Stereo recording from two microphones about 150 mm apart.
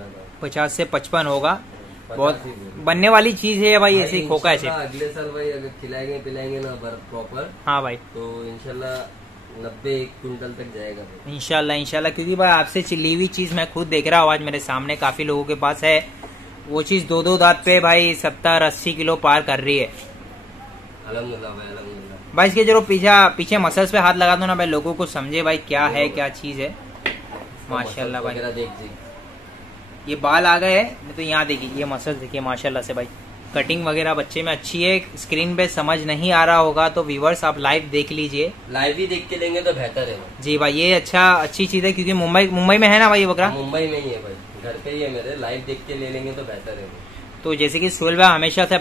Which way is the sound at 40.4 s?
Centre (ahead or behind).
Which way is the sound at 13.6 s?
10° left (ahead or behind).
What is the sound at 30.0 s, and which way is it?
Speech, centre (ahead or behind).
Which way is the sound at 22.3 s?
10° left (ahead or behind).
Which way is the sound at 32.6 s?
5° left (ahead or behind).